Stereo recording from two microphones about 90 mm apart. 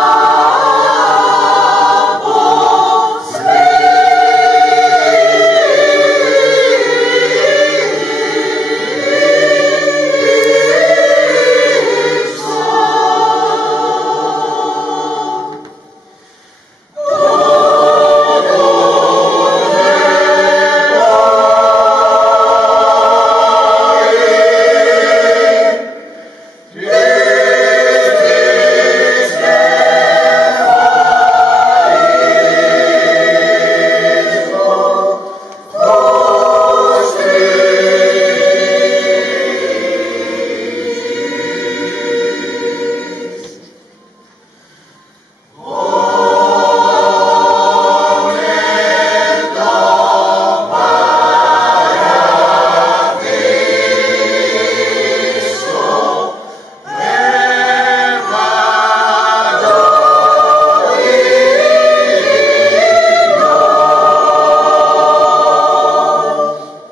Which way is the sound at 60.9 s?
10° left (ahead or behind).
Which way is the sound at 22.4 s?
Centre (ahead or behind).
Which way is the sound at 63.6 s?
5° left (ahead or behind).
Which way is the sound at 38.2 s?
15° left (ahead or behind).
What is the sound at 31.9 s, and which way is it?
Choir, 10° left (ahead or behind).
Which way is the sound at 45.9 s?
10° left (ahead or behind).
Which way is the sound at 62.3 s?
5° left (ahead or behind).